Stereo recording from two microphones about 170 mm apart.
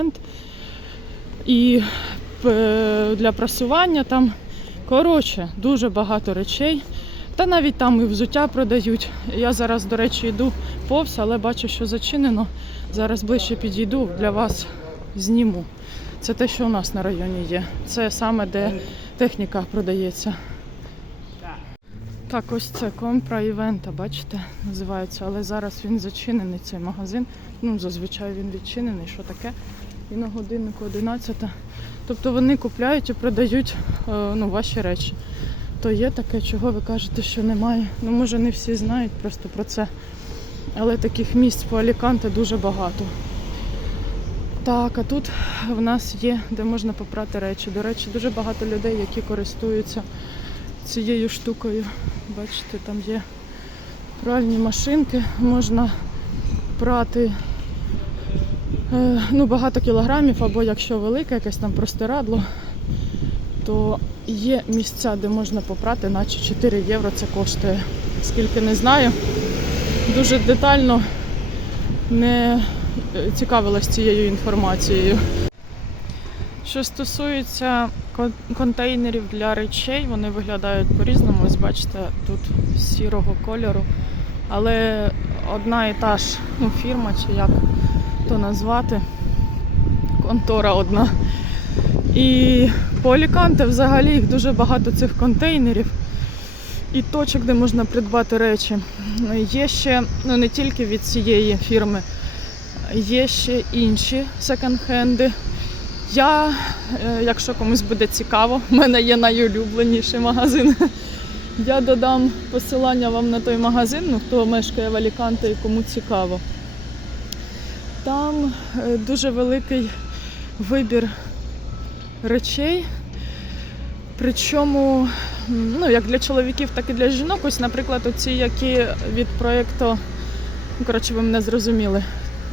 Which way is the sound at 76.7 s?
5° right (ahead or behind).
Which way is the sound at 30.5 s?
20° right (ahead or behind).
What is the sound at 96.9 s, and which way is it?
Speech, 15° right (ahead or behind).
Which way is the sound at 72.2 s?
25° right (ahead or behind).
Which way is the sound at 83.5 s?
15° right (ahead or behind).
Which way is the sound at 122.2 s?
15° right (ahead or behind).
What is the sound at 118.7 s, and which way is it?
Speech, 15° right (ahead or behind).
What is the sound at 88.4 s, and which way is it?
Speech, 15° right (ahead or behind).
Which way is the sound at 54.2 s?
25° right (ahead or behind).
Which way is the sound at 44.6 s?
20° right (ahead or behind).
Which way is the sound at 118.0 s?
30° right (ahead or behind).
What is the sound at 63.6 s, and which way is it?
Speech, 25° right (ahead or behind).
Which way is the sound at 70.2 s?
30° right (ahead or behind).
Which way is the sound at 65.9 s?
20° right (ahead or behind).